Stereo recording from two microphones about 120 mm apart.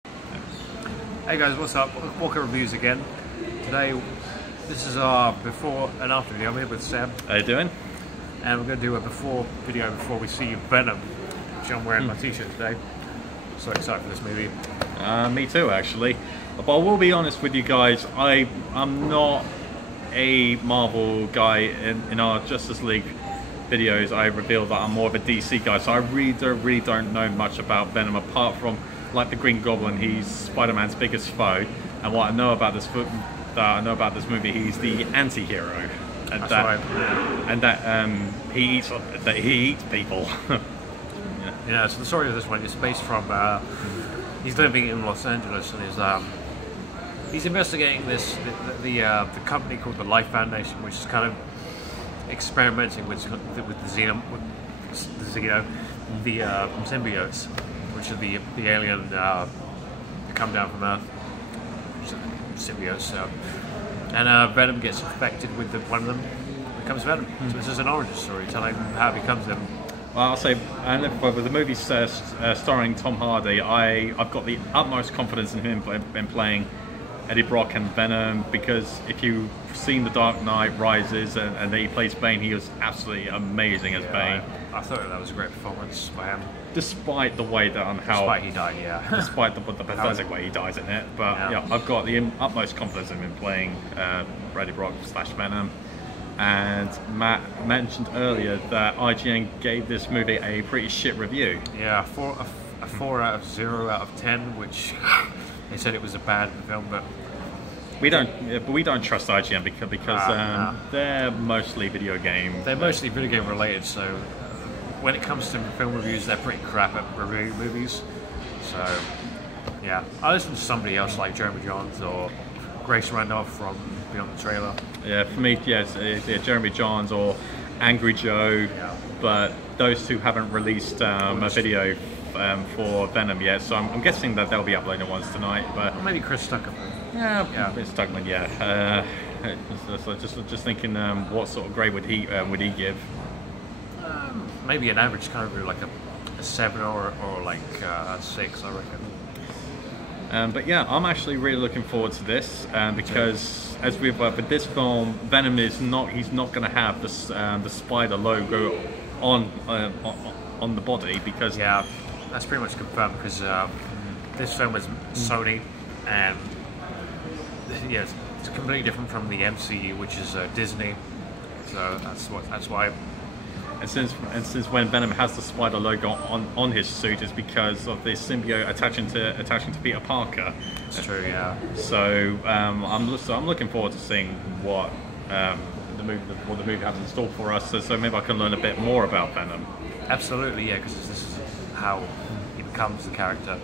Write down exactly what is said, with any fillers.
Hey guys, what's up? Walker Reviews again. Today, this is our before and after video. I'm here with Seb. How you doing? And we're going to do a before video before we see Venom, which I'm wearing mm. my t-shirt today. So excited for this movie. Uh, me too, actually. But I will be honest with you guys, I, I'm not a Marvel guy. In, in our Justice League videos, I revealed that I'm more of a D C guy, so I really don't, really don't know much about Venom, apart from, like the Green Goblin, he's Spider-Man's biggest foe, and what I know about this that I know about this movie, he's the anti-hero, and That's that, right. and that um, he eats that he eats people. yeah. yeah. So the story of this one is based from uh, he's living in Los Angeles, and he's um, he's investigating this the the, uh, the company called the Life Foundation, which is kind of experimenting with with the xeno with the xeno the uh, symbiotes, which are the the alien uh, that come down from Earth, symbiotes. So. And uh, Venom gets infected with the, one of them, becomes Venom. Mm. So this is an origin story telling how he becomes Venom. Well, I'll say, and with the movie uh, uh, starring Tom Hardy, I I've got the utmost confidence in him in playing Eddie Brock and Venom, because if you've seen The Dark Knight Rises and, and he plays Bane, he was absolutely amazing as yeah, Bane. I, I thought that was a great performance by him. Despite the way that on how despite he died, yeah. despite the, the pathetic way he dies in it, but yeah, yeah I've got the utmost confidence in him playing uh, Eddie Brock slash Venom. And Matt mentioned earlier that I G N gave this movie a pretty shit review. Yeah, four, a, a four out of zero out of ten, which they said it was a bad film, but we don't. But we don't trust I G N because because uh, um, nah. they're mostly video game. They're mostly video game related, so when it comes to film reviews, they're pretty crap at reviewing movies. So yeah, I listen to somebody else like Jeremy Johns or Grace Randolph from Beyond the Trailer. Yeah, for me, yes, yeah, yeah, Jeremy Johns or Angry Joe, yeah. but those two haven't released um, a video um, for Venom yet, so I'm, I'm guessing that they'll be uploading ones tonight. But or maybe Chris Stuckman. Yeah, yeah, Chris Stuckman. Yeah. Uh, so just just thinking, um, what sort of grade would he um, would he give? Um, maybe an average kind of like a, a seven or or like uh, a six, I reckon. Um, but yeah, I'm actually really looking forward to this um, because, as we've uh, with this film, Venom is not he's not going to have the um, the spider logo on uh, on the body, because yeah, that's pretty much confirmed, because uh, this film is Sony, and yeah, it's, it's completely different from the M C U, which is uh, Disney. So that's what that's why. And since and since when Venom has the spider logo on on his suit, is because of the symbiote attaching to attaching to Peter Parker. That's true, yeah. So um, I'm so I'm looking forward to seeing what um, the movie what the movie has in store for us. So, so maybe I can learn a bit more about Venom. Absolutely, yeah, because this is how he becomes the character.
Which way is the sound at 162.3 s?
25° left (ahead or behind).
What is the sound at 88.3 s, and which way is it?
Speech, 30° left (ahead or behind).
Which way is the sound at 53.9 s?
30° left (ahead or behind).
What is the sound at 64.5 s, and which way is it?
Speech, 30° left (ahead or behind).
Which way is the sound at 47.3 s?
25° left (ahead or behind).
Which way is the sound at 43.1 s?
25° left (ahead or behind).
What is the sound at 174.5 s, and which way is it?
Speech, 15° right (ahead or behind).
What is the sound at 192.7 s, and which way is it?
A man's voice, 25° left (ahead or behind).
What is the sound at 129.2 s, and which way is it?
Speech, 15° right (ahead or behind).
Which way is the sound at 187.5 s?
20° right (ahead or behind).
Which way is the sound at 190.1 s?
25° left (ahead or behind).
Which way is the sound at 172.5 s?
30° left (ahead or behind).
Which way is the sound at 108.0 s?
10° right (ahead or behind).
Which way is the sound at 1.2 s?
25° left (ahead or behind).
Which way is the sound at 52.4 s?
30° left (ahead or behind).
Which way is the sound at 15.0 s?
15° right (ahead or behind).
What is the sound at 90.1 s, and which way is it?
Speech, 15° right (ahead or behind).